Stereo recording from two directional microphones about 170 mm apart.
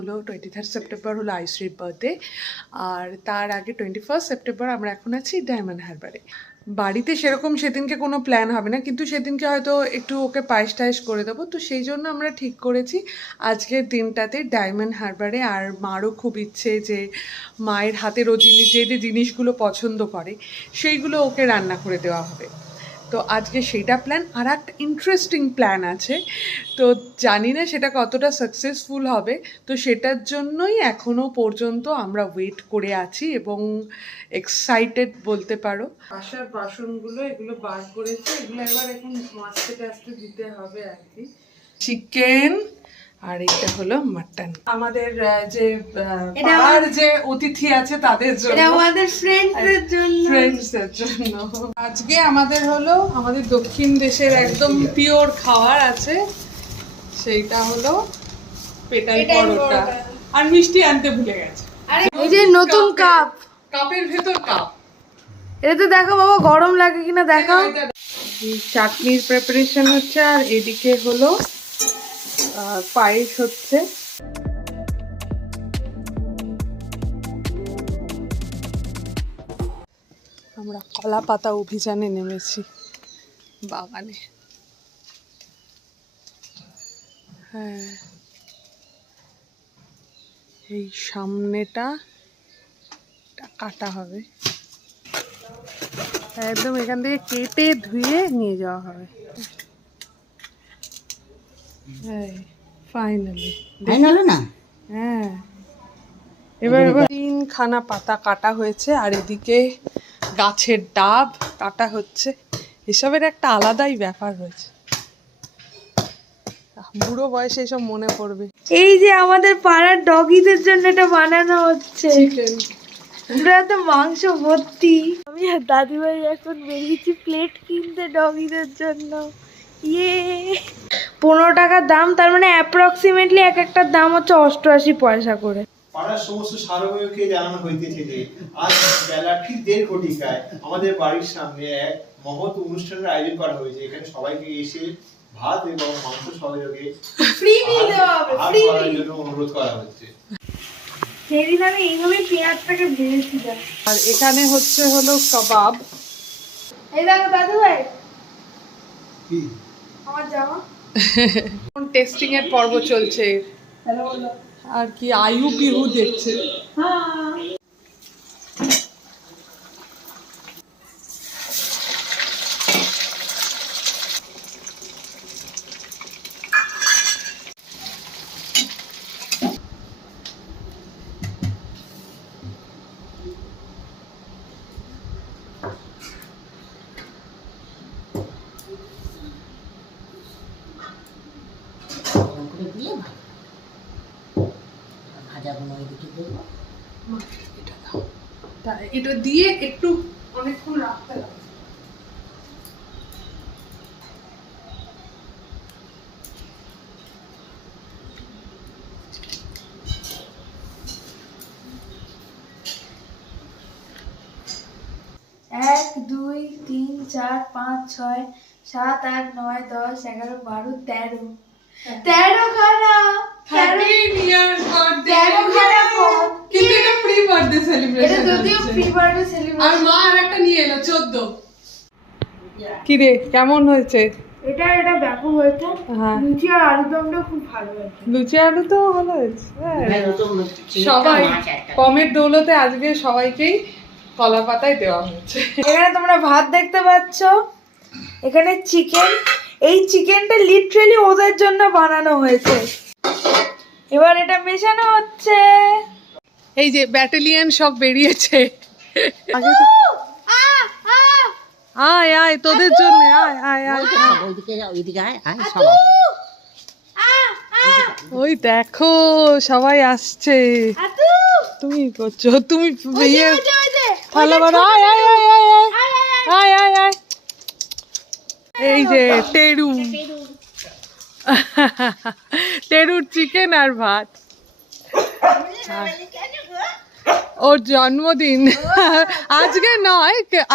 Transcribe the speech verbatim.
হলো twenty third September হলো আয়ুশ্রীর birthday, আর তার আগে টোয়েন্টি ফার্স্ট সেপ্টেম্বর আমরা এখন আছি ডায়মন্ড হারবারে। বাড়িতে সেরকম সেদিনকে কোনো প্ল্যান হবে না, কিন্তু সেদিনকে হয়তো একটু ওকে পায়েস টায়েস করে দেবো, তো সেই জন্য আমরা ঠিক করেছি আজকের দিনটাতে ডায়মন্ড হারবারে। আর মারও খুব ইচ্ছে যে মায়ের হাতের ও জিনিস যে যে জিনিসগুলো পছন্দ করে সেইগুলো ওকে রান্না করে দেওয়া হবে। তো আজকে সেটা প্ল্যান। আর একটা ইন্টারেস্টিং প্ল্যান আছে, তো জানি না সেটা কতটা সাকসেসফুল হবে, তো সেটার জন্যই এখনও পর্যন্ত আমরা ওয়েট করে আছি এবং এক্সাইটেড বলতে পারো। বাসার বাসনগুলো এগুলো বার করেছে, এগুলো এবার এখন মাছতে টাছতে দিতে হবে আর কি। চিকেন আর এটা হলো মাটন। আমাদের যে পাড়ার যে অতিথি আছে তাদের জন্য, এটা আমাদের ফ্রেন্ডসদের জন্য ফ্রেন্ডসদের জন্য আজকে আমাদের হলো আমাদের দক্ষিণ দেশের একদম পিওর খাবার আছে, সেইটা হলো পেটাই পরোটা। আর মিষ্টি আনতে ভুলে গেছে। আরে এই যে নতুন কাপ, কাপের ভেতর কাপ, এটা তো দেখো বাবা গরম লাগে কিনা দেখো। চাটনির প্রিপারেশন হচ্ছে, আর এদিকে হলো পায়েস হচ্ছে। আমরা কলা পাতা অভিযানে নেমেছি বাগানে। হ্যাঁ, এই সামনেটা কাটা হবে, একদম এখান থেকে কেটে ধুয়ে নিয়ে যাওয়া হবে। ফাইনালি ফাইনালি না, হ্যাঁ এবার এবার তিনখানা পাতা কাটা হয়েছে, আর এদিকে গাছের ডাব কাটা হচ্ছে। এসবের একটা আলাদাই ব্যাপার হয়েছে, বুড়ো বয়সে এসব মনে পড়বে। এই যে আমাদের পাড়ার ডগিদের জন্য এটা বানানো হচ্ছে চিকেন, পুরো তো মাংস ভর্তি। আমি আর দাদিভাই এখন বেরিয়েছি প্লেট কিনতে ডগিদের জন্য। ইয়ে পনেরো টাকার দাম, তার মানে অ্যাপ্রক্সিমেটলি এক একটার দাম হচ্ছে অষ্টআশি পয়সা করে। পাড়ার সমস্ত সার্বজনীনকে জানানো হইতেছে যে আজ বেলা ঠিক দেড় ঘটিকায় আমাদের বাড়ির সামনে এক মহৎ অনুষ্ঠানের আয়োজন করা হয়েছে। এখানে সবাইকে এসে ভাত এবং মাংস সহযোগে ফ্রি মিল দেওয়া হবে, ফ্রি মিল জন্য অনুরোধ করা হচ্ছে। সেদিন আমি এইভাবে পেঁয়াজটাকে ভেজেছিলাম। আর এখানে হচ্ছে হলো কাবাব। এই দেখো দাদু ভাই, কি আমার জামা টেস্টিং এর পর্ব চলছে। হ্যালো বলো। আর কি আয়ু বিহু দেখছে। হ্যাঁ এটা দিয়ে একটু অনেকক্ষণ রাখতে হবে। এক দুই তিন চার পাঁচ ছয় সাত আট নয় দশ এগারো বারো তেরো তেরো খানা কিরে কেমন হয়েছে? এটা এটা ব্যাপক হয়েছে। লুচি আর আলুদমটা খুব ভালো হয়েছে। লুচি আলু তো ভালো হয়েছে। সবাই কমের দৌলতে আজকে সবাইকেই কলা পাতায় দেওয়া হয়েছে। এখানে তোমরা ভাত দেখতে পাচ্ছ, এখানে চিকেন। এই চিকেনটা লিটারালি ওদের জন্য বানানো হয়েছে। এবার এটা মেশানো হচ্ছে। এই যে ব্যাটালিয়ন সব বেরিয়েছে। আয় আয় তোদের জন্য আয় আয় আয় ওইদিকে ওইদিকে আয় আয় সবাই। ওই দেখো সবাই আসছে। তুমি করছো তুমি ইয়ে থালা বাড়া। আয় আয় আয় আয় আয় আয় আয়। এই যে টেরু টেরুর চিকেন আর ভাত। ওর জন্মদিন আজকে নয়।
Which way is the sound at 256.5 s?
5° left (ahead or behind).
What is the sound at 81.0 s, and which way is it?
Speech, 20° left (ahead or behind).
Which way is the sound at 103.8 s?
65° left (ahead or behind).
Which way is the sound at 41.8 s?
5° left (ahead or behind).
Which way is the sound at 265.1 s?
55° right (ahead or behind).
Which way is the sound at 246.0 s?
Centre (ahead or behind).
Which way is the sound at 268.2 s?
15° left (ahead or behind).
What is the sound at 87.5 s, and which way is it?
Speech, 5° left (ahead or behind).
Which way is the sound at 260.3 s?
70° right (ahead or behind).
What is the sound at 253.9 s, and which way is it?
Female singing, 10° left (ahead or behind).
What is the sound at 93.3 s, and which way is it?
Speech, 10° left (ahead or behind).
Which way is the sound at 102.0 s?
Centre (ahead or behind).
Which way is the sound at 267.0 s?
20° right (ahead or behind).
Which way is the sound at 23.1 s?
10° left (ahead or behind).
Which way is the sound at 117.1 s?
20° right (ahead or behind).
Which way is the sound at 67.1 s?
Centre (ahead or behind).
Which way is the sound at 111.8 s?
Centre (ahead or behind).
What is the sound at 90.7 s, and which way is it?
Speech, 10° left (ahead or behind).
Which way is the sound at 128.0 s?
10° right (ahead or behind).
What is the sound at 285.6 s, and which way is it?
A child's voice, 5° left (ahead or behind).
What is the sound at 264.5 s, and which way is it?
Speech, 30° right (ahead or behind).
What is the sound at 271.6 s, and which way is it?
Speech, centre (ahead or behind).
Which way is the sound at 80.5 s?
20° left (ahead or behind).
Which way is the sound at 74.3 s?
Centre (ahead or behind).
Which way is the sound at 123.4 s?
5° right (ahead or behind).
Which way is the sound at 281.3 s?
10° left (ahead or behind).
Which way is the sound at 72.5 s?
15° right (ahead or behind).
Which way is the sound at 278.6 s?
10° left (ahead or behind).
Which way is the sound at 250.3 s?
5° right (ahead or behind).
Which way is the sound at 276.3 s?
5° left (ahead or behind).